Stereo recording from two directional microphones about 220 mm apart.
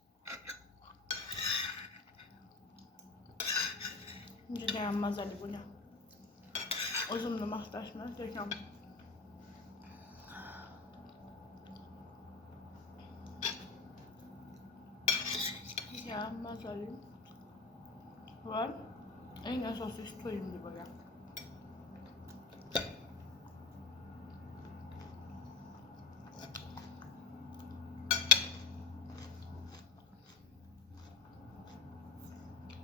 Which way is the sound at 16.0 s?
20° left (ahead or behind).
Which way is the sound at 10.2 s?
10° right (ahead or behind).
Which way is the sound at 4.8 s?
20° left (ahead or behind).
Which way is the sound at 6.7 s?
25° left (ahead or behind).